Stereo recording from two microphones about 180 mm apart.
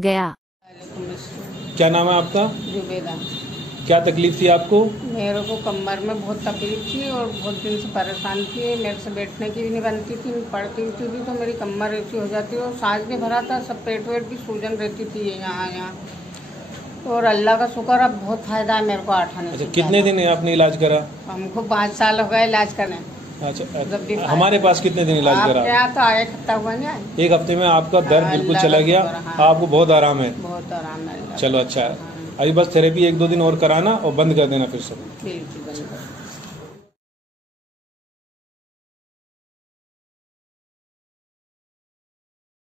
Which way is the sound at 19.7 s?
30° right (ahead or behind).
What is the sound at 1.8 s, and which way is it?
A man's voice, 35° right (ahead or behind).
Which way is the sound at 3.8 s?
35° right (ahead or behind).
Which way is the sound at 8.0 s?
5° left (ahead or behind).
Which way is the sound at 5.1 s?
5° left (ahead or behind).